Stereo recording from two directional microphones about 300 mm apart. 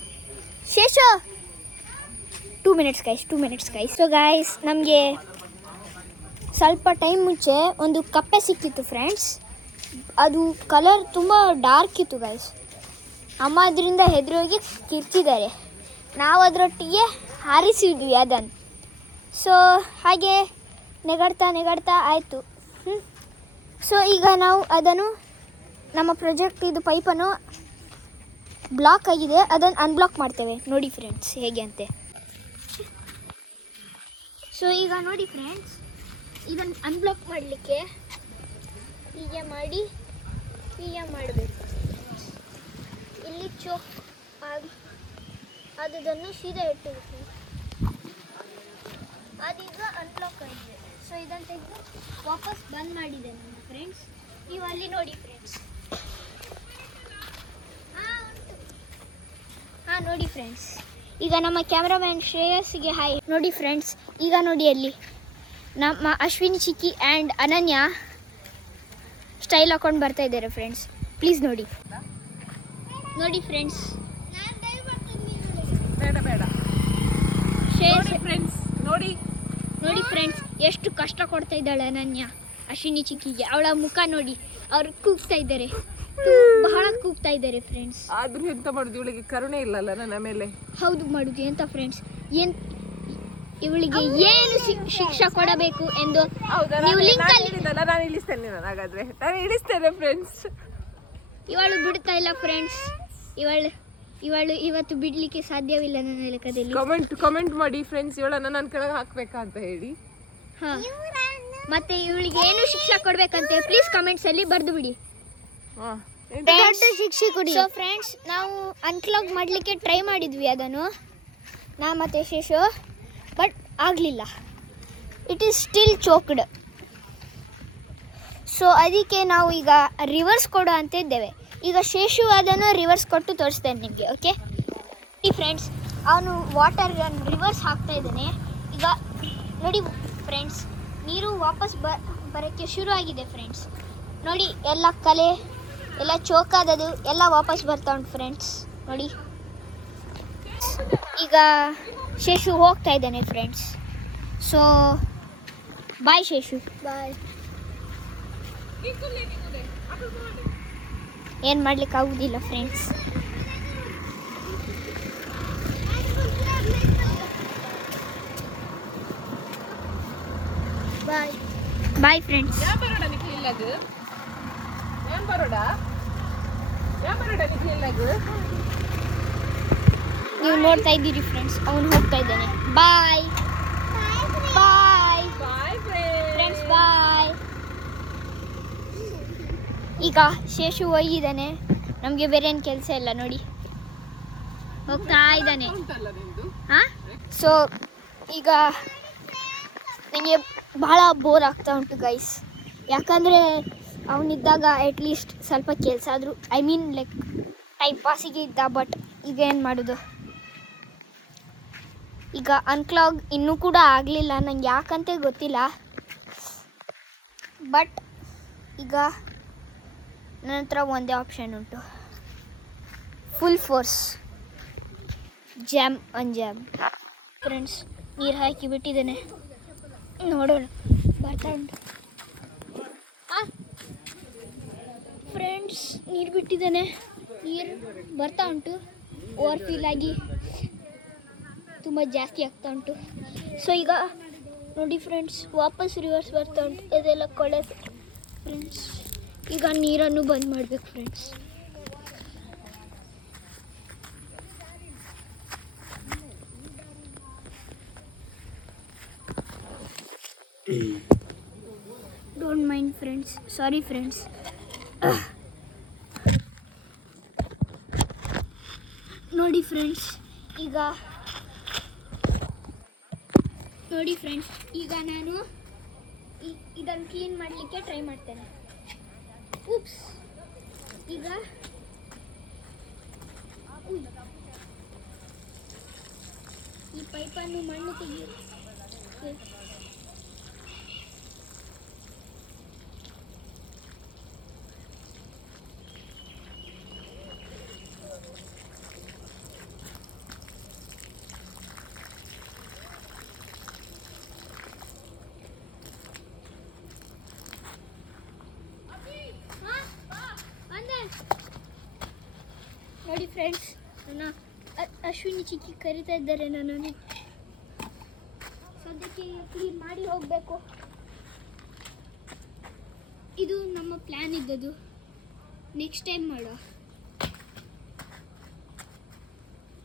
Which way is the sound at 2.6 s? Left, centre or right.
Centre.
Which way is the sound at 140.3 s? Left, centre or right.
Centre.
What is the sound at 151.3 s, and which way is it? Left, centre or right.
A woman's voice, centre.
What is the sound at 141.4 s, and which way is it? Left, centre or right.
A woman's voice, centre.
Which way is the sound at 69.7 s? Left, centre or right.
Centre.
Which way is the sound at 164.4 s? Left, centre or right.
Centre.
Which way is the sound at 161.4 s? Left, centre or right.
Centre.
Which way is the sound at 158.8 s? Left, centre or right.
Centre.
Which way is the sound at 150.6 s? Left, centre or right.
Centre.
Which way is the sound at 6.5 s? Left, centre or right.
Centre.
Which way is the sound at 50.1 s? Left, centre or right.
Centre.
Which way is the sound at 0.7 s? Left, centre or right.
Centre.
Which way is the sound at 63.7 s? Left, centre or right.
Centre.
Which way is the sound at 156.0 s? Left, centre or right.
Centre.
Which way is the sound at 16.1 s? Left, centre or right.
Centre.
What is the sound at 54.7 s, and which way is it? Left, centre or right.
Speech, right.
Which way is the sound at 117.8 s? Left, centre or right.
Centre.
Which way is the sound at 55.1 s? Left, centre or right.
Centre.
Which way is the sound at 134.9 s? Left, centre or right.
Centre.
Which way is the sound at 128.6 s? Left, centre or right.
Centre.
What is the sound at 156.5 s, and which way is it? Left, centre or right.
A woman's voice, centre.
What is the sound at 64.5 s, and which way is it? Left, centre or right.
A woman's voice, centre.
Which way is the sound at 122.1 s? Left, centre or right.
Centre.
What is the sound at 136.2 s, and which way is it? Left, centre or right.
A child's voice, centre.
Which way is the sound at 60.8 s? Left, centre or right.
Centre.